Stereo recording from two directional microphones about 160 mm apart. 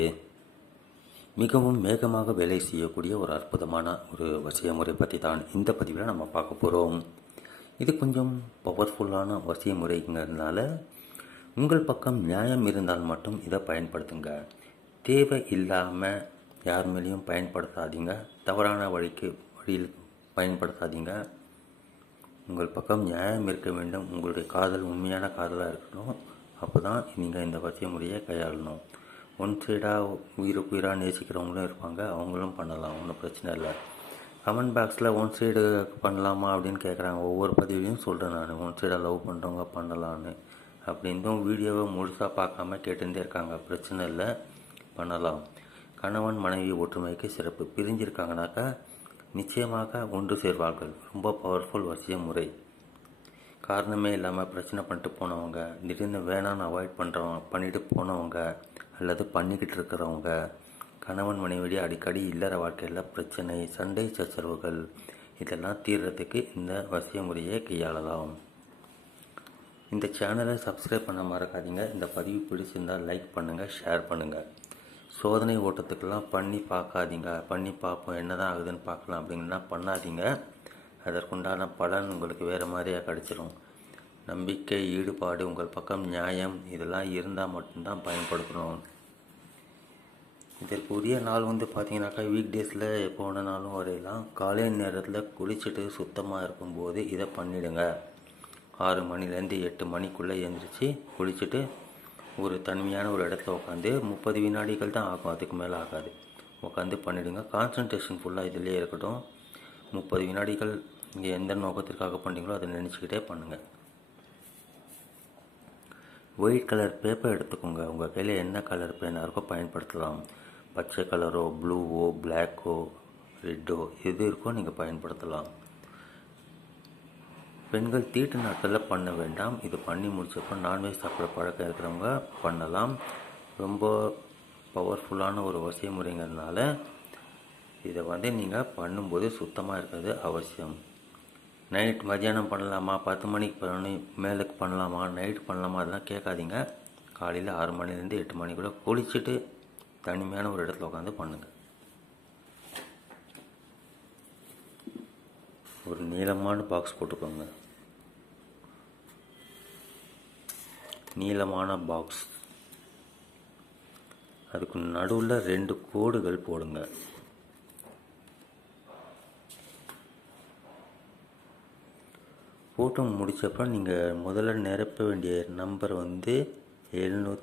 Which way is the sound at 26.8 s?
15° left (ahead or behind).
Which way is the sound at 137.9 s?
5° left (ahead or behind).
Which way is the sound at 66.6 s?
10° left (ahead or behind).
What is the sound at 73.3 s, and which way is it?
Speech, 15° left (ahead or behind).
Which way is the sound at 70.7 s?
20° left (ahead or behind).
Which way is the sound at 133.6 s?
10° left (ahead or behind).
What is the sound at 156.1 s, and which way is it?
Speech, 10° right (ahead or behind).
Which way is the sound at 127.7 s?
10° left (ahead or behind).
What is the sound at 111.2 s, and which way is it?
Speech, 5° left (ahead or behind).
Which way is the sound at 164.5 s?
10° right (ahead or behind).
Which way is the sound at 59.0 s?
20° left (ahead or behind).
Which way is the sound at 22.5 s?
15° left (ahead or behind).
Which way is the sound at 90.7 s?
20° right (ahead or behind).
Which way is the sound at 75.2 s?
20° left (ahead or behind).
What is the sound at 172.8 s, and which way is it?
Speech, 10° left (ahead or behind).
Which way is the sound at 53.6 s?
10° left (ahead or behind).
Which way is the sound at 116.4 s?
10° left (ahead or behind).